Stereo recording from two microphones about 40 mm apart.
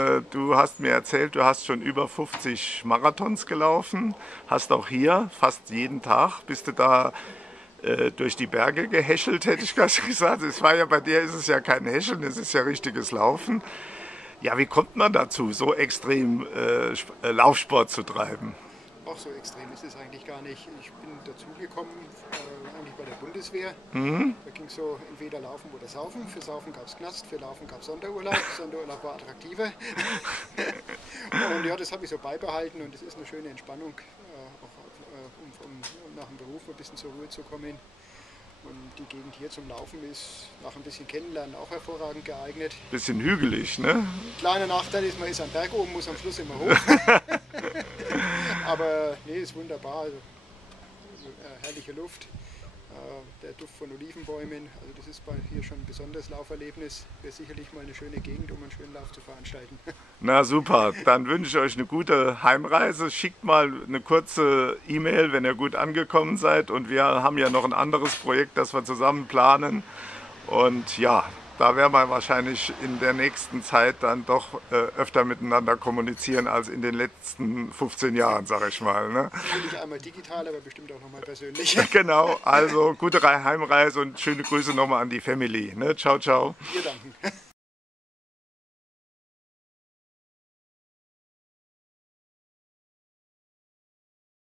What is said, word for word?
Du hast mir erzählt, du hast schon über fünfzig Marathons gelaufen, hast auch hier fast jeden Tag, bist du da äh, durch die Berge gehäschelt, hätte ich gesagt. Es war ja, bei dir ist es ja kein Häscheln, es ist ja richtiges Laufen. Ja, wie kommt man dazu, so extrem äh, Laufsport zu treiben? Auch so extrem ist es eigentlich gar nicht. Ich bin dazugekommen, äh, eigentlich bei der Bundeswehr. Mhm. Da ging es so entweder Laufen oder Saufen. Für Saufen gab es Knast, für Laufen gab es Sonderurlaub. Sonderurlaub war attraktiver. Und ja, das habe ich so beibehalten und es ist eine schöne Entspannung, äh, auch, äh, um, um nach dem Beruf ein bisschen zur Ruhe zu kommen. Und die Gegend hier zum Laufen ist nach ein bisschen Kennenlernen auch hervorragend geeignet. Bisschen hügelig, ne? Kleiner Nachteil ist, man ist am Berg oben, muss am Schluss immer hoch. Aber nee, ist wunderbar. Also, äh, herrliche Luft, äh, der Duft von Olivenbäumen. Also das ist bei hier schon ein besonderes Lauferlebnis. Wäre sicherlich mal eine schöne Gegend, um einen schönen Lauf zu veranstalten. Na super, dann wünsche ich euch eine gute Heimreise. Schickt mal eine kurze E-Mail, wenn ihr gut angekommen seid. Und wir haben ja noch ein anderes Projekt, das wir zusammen planen. Und ja, da werden wir wahrscheinlich in der nächsten Zeit dann doch äh, öfter miteinander kommunizieren als in den letzten fünfzehn Jahren, sage ich mal. Ne? Natürlich einmal digital, aber bestimmt auch nochmal persönlich. Genau, also gute Heimreise und schöne Grüße nochmal an die Family. Ne? Ciao, ciao. Wir danken.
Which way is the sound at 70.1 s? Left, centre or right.
Centre.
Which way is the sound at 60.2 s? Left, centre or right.
Right.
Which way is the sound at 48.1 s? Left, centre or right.
Right.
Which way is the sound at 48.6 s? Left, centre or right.
Centre.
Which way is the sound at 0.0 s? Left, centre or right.
Right.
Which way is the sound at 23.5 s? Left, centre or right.
Centre.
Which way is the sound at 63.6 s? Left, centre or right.
Right.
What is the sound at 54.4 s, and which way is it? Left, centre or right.
Speech, centre.